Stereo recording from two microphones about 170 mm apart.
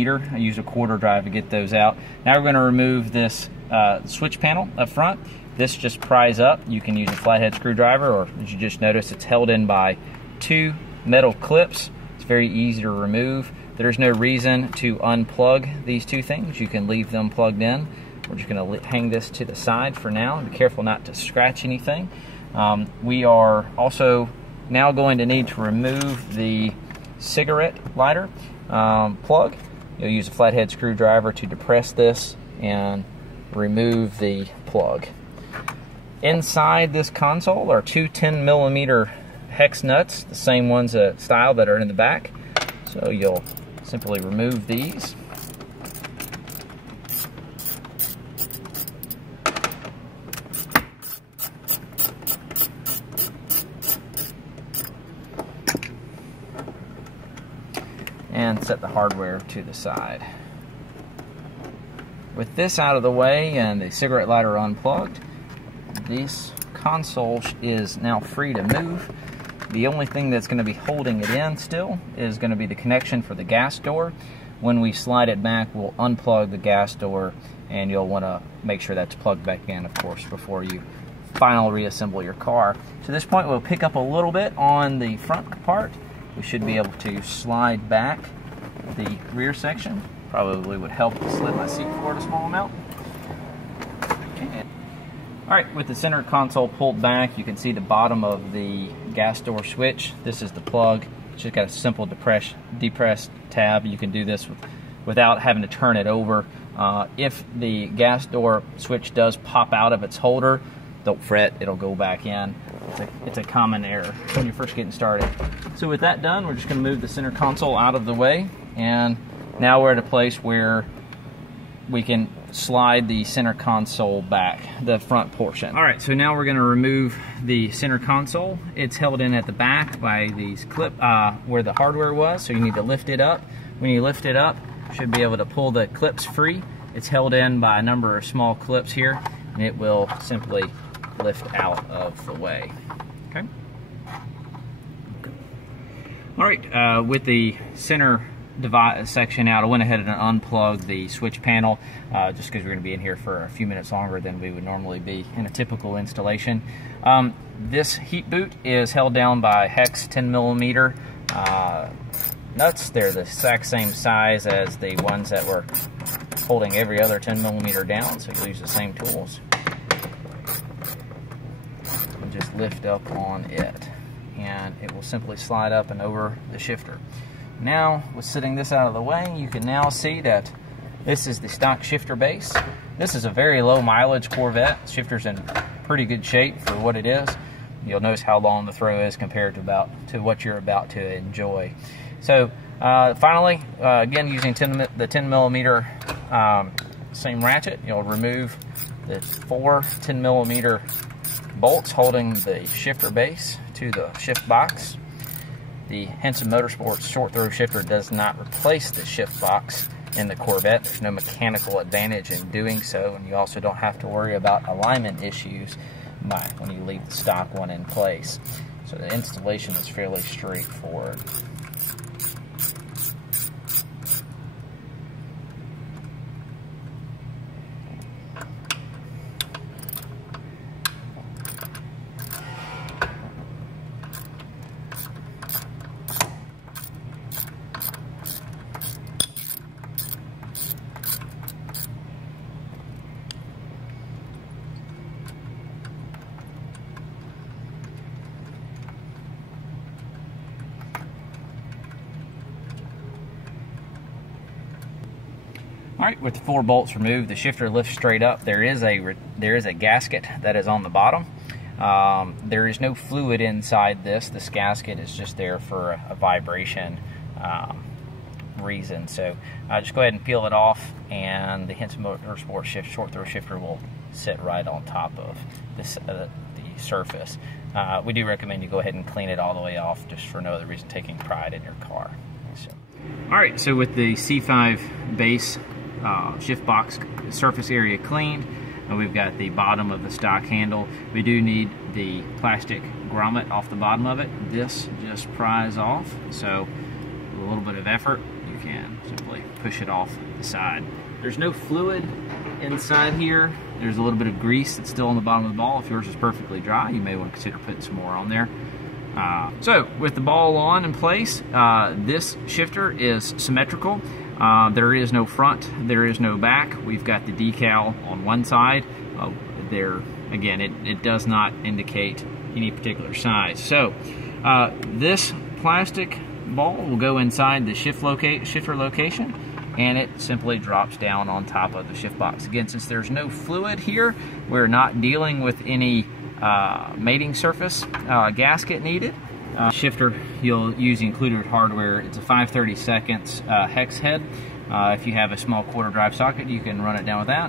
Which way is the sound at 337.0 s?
40° left (ahead or behind).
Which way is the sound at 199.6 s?
55° left (ahead or behind).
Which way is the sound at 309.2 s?
45° left (ahead or behind).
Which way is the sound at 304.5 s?
45° left (ahead or behind).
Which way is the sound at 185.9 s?
55° left (ahead or behind).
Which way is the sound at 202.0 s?
60° left (ahead or behind).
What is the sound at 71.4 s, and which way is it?
Speech, 15° right (ahead or behind).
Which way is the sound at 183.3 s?
55° left (ahead or behind).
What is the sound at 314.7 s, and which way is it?
Speech, 45° left (ahead or behind).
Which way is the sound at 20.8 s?
50° right (ahead or behind).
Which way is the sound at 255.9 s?
60° left (ahead or behind).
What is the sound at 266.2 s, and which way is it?
Speech, 50° left (ahead or behind).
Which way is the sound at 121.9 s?
25° right (ahead or behind).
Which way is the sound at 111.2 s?
35° right (ahead or behind).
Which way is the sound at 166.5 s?
50° left (ahead or behind).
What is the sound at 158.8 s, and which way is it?
Speech, 45° left (ahead or behind).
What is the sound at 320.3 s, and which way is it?
Speech, 45° left (ahead or behind).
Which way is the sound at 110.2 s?
25° right (ahead or behind).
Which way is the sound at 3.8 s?
40° right (ahead or behind).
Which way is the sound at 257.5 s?
50° left (ahead or behind).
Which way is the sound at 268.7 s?
50° left (ahead or behind).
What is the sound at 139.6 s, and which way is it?
Speech, 50° left (ahead or behind).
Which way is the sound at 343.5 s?
75° left (ahead or behind).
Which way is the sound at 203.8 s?
60° left (ahead or behind).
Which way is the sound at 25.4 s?
10° right (ahead or behind).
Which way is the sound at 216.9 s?
45° left (ahead or behind).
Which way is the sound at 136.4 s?
45° left (ahead or behind).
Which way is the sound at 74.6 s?
30° right (ahead or behind).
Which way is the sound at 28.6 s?
30° right (ahead or behind).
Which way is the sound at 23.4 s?
25° right (ahead or behind).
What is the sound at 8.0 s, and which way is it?
Speech, 35° right (ahead or behind).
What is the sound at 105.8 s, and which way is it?
Speech, 25° right (ahead or behind).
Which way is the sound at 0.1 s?
15° right (ahead or behind).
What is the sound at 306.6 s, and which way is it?
Speech, 45° left (ahead or behind).